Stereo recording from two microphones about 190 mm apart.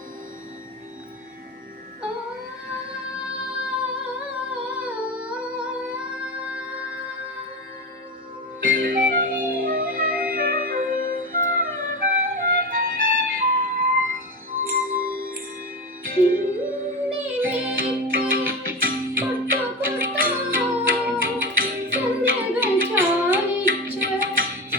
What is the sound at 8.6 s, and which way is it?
Music, 50° right (ahead or behind).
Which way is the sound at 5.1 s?
5° right (ahead or behind).